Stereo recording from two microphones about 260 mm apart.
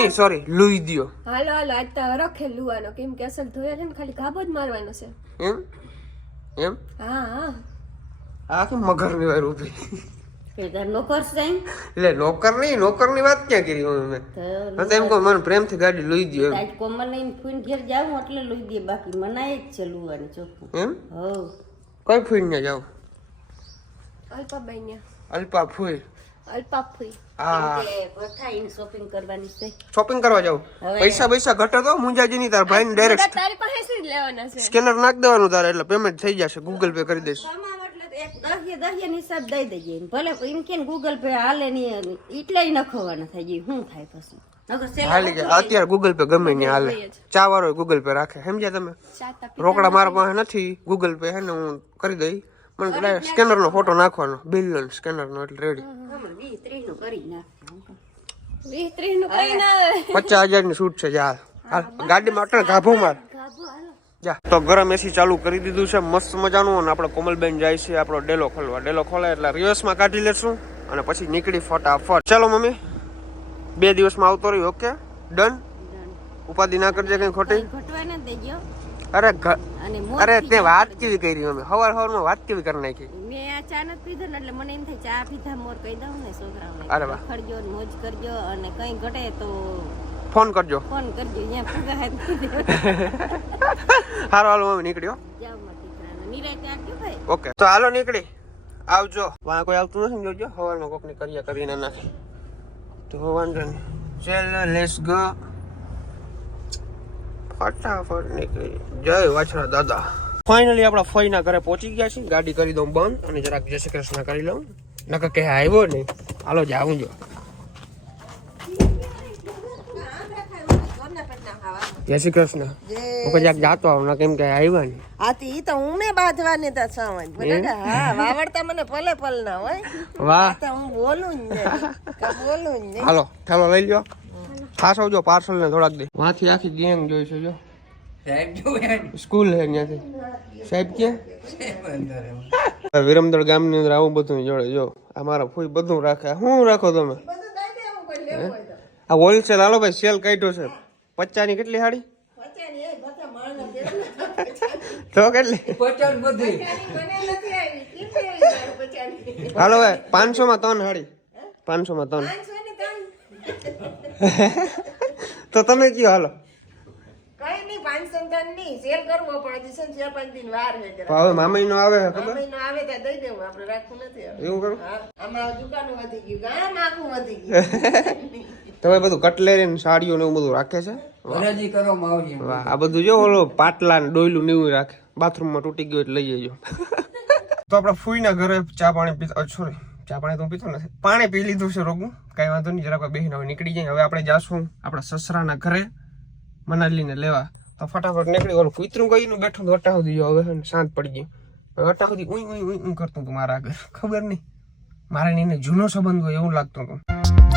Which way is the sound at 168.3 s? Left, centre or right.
Centre.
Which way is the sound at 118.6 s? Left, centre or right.
Centre.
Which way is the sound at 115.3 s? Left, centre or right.
Centre.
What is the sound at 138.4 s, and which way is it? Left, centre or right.
A woman's voice, centre.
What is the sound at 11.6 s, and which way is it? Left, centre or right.
A woman's voice, centre.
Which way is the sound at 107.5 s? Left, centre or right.
Centre.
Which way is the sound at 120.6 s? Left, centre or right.
Centre.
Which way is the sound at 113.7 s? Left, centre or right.
Centre.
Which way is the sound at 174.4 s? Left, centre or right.
Centre.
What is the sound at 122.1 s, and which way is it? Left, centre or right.
Speech, right.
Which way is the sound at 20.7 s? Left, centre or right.
Centre.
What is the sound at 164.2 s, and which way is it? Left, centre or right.
Speech, centre.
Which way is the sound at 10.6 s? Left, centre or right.
Right.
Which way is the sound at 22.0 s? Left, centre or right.
Centre.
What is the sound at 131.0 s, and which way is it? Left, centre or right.
Speech, right.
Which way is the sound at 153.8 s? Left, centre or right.
Centre.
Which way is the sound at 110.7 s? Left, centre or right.
Right.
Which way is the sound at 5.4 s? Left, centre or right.
Centre.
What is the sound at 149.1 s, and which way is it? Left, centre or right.
A woman's voice, centre.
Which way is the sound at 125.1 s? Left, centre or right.
Centre.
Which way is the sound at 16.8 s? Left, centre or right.
Right.